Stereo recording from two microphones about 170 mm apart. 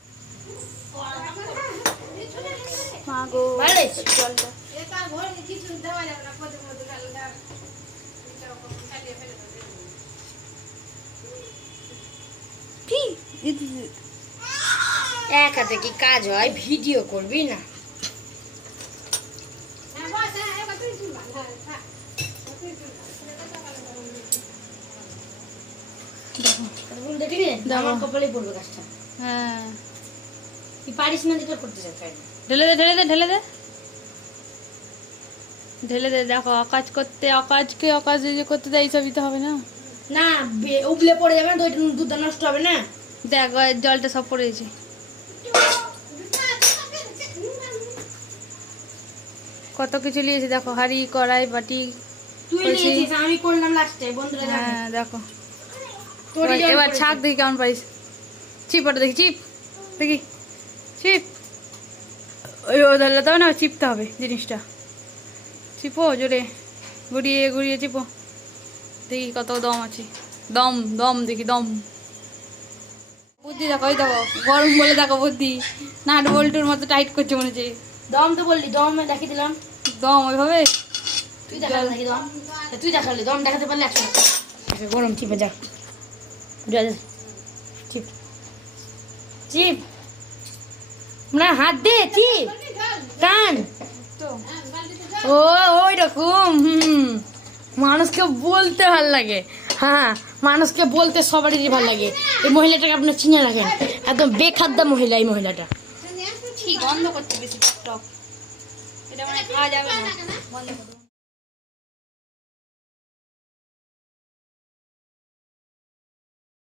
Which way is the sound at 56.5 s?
15° left (ahead or behind).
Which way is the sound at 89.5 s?
15° right (ahead or behind).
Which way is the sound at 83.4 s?
40° left (ahead or behind).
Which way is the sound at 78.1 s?
45° left (ahead or behind).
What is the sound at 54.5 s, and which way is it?
Speech, 10° left (ahead or behind).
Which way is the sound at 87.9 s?
20° right (ahead or behind).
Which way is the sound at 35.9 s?
40° left (ahead or behind).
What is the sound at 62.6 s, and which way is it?
Speech, 10° left (ahead or behind).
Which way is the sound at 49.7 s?
15° left (ahead or behind).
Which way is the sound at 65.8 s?
5° left (ahead or behind).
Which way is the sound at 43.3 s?
45° left (ahead or behind).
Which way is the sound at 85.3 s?
40° right (ahead or behind).